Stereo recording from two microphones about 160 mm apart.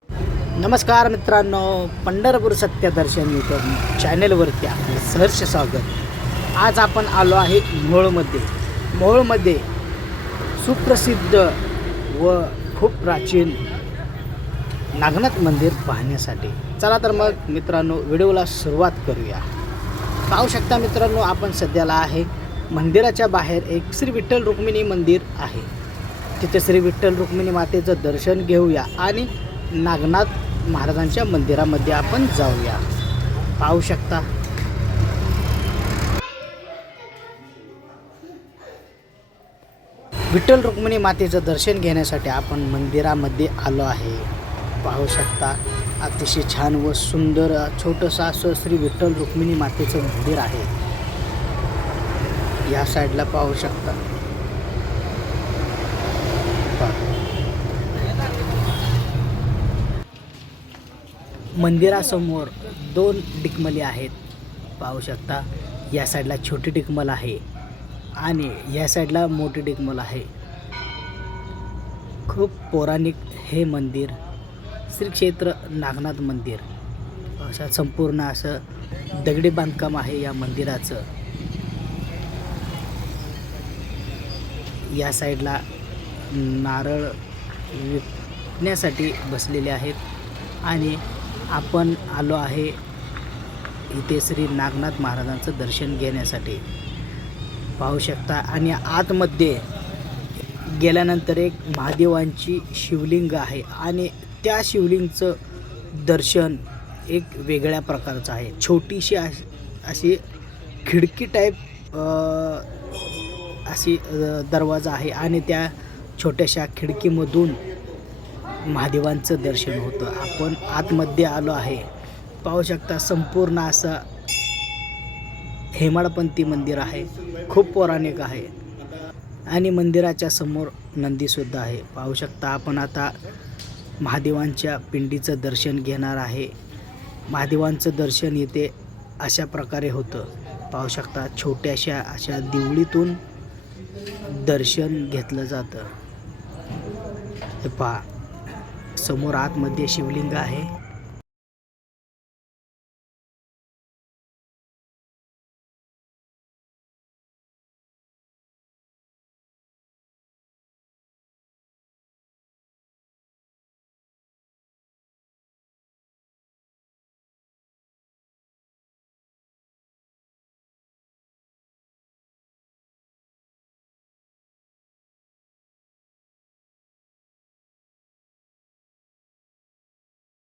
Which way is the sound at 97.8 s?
15° left (ahead or behind).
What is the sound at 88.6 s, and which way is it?
Speech, 15° left (ahead or behind).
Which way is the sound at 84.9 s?
15° left (ahead or behind).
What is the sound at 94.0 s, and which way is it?
Speech, 15° left (ahead or behind).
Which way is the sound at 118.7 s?
10° left (ahead or behind).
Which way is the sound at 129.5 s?
10° left (ahead or behind).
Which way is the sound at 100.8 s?
10° left (ahead or behind).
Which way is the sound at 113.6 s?
10° left (ahead or behind).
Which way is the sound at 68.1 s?
15° left (ahead or behind).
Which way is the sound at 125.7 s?
10° left (ahead or behind).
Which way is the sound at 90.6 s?
15° left (ahead or behind).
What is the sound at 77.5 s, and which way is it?
Speech, 15° left (ahead or behind).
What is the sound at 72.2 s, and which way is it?
Speech, 15° left (ahead or behind).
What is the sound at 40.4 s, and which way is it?
Speech, centre (ahead or behind).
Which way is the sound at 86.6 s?
15° left (ahead or behind).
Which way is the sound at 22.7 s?
5° left (ahead or behind).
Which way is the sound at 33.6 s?
Centre (ahead or behind).